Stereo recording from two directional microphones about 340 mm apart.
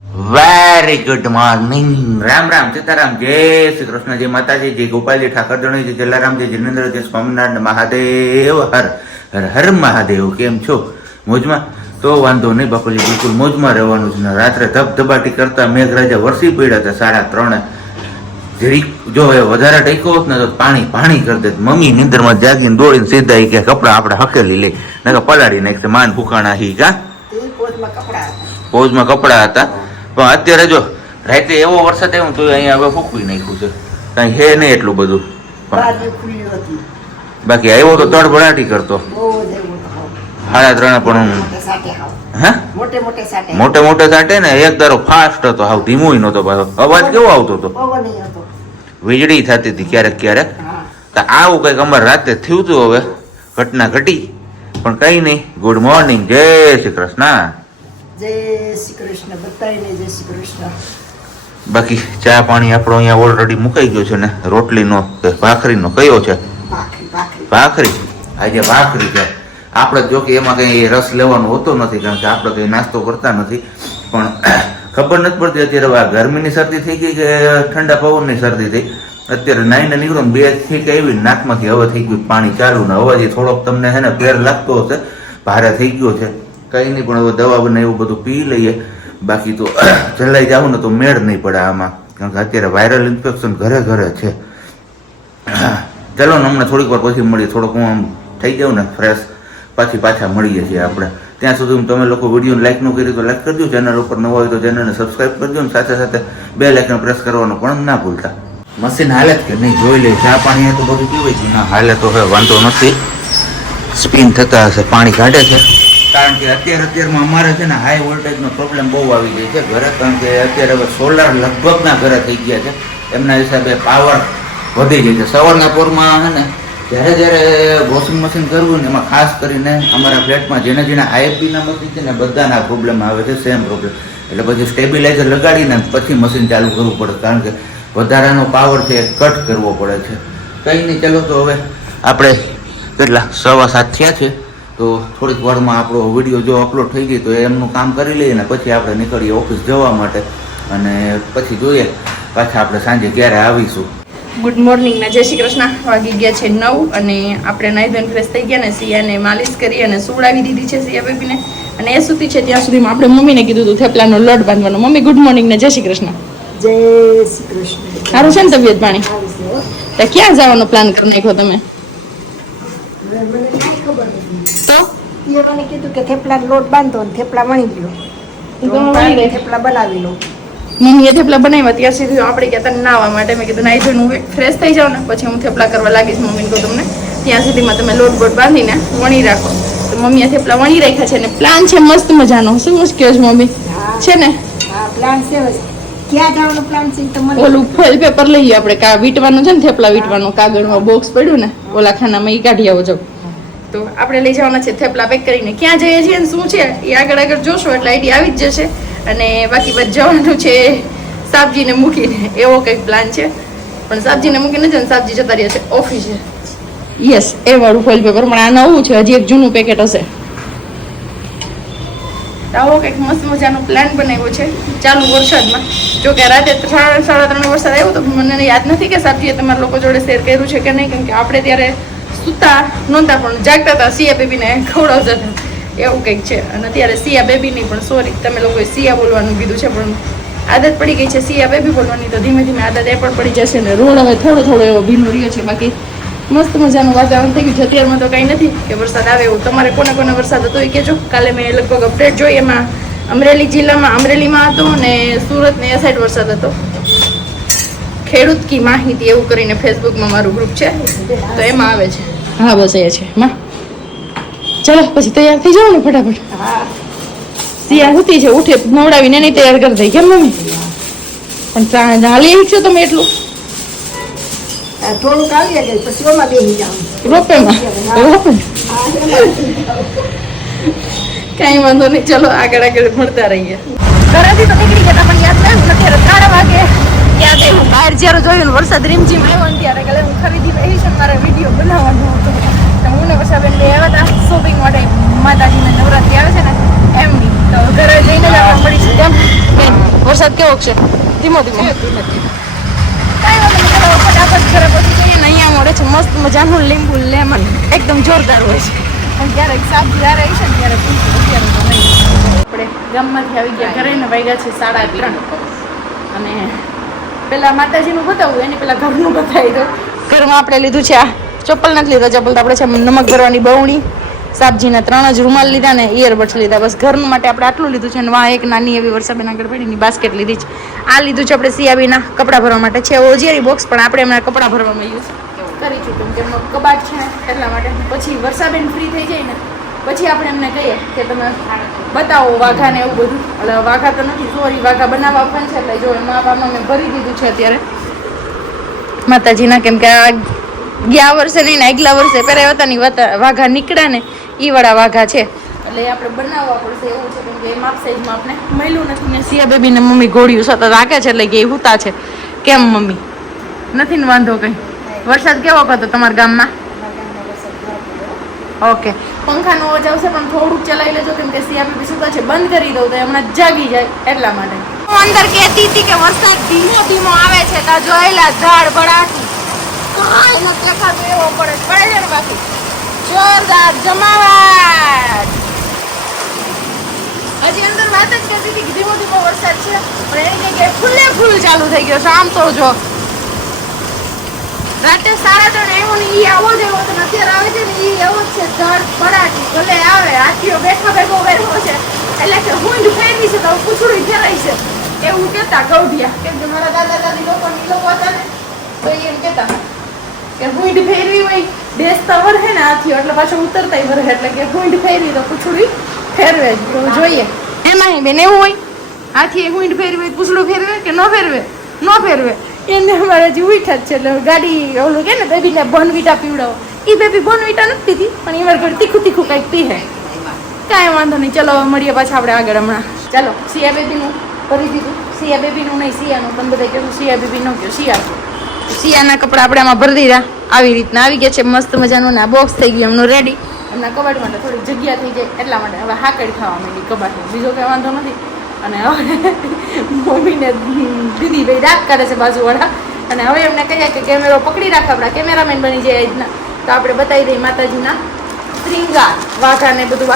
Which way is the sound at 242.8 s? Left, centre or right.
Centre.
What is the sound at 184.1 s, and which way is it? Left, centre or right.
A woman's voice, centre.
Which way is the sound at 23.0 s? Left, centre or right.
Centre.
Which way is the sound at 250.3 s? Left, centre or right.
Centre.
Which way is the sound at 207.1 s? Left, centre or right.
Centre.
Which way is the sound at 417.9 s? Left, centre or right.
Centre.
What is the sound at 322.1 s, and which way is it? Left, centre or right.
A woman's voice, centre.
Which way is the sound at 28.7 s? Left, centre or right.
Centre.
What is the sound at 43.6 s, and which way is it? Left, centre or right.
A man's voice, centre.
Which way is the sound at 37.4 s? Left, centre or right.
Centre.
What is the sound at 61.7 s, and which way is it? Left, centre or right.
A man's voice, centre.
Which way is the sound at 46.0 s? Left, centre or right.
Centre.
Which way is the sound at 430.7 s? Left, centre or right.
Centre.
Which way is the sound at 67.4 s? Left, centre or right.
Centre.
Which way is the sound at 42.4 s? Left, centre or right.
Centre.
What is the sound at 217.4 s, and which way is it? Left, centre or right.
Speech, centre.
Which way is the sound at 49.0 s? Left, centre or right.
Centre.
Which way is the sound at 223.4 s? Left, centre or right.
Centre.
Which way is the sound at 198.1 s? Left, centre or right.
Centre.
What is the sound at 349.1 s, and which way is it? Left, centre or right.
A woman's voice, centre.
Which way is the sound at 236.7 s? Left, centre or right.
Centre.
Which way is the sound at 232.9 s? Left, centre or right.
Centre.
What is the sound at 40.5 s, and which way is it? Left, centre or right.
A man's voice, centre.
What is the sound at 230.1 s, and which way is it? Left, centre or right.
A woman's voice, centre.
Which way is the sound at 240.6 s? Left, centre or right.
Centre.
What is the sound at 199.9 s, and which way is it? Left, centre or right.
A woman's voice, centre.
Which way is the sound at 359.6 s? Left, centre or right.
Centre.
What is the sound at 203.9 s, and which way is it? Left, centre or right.
A woman's voice, centre.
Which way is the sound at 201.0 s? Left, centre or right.
Centre.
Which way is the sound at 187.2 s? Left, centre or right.
Centre.